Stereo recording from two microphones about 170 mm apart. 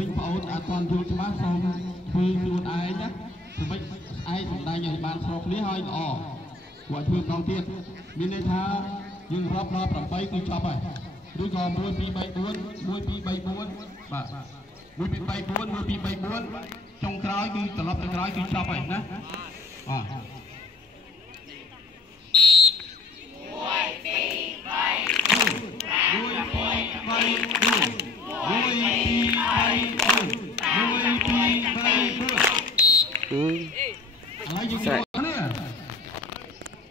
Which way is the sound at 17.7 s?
15° left (ahead or behind).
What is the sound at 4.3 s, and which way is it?
A man's voice, 35° left (ahead or behind).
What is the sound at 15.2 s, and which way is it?
A man's voice, 10° left (ahead or behind).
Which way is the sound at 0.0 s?
40° left (ahead or behind).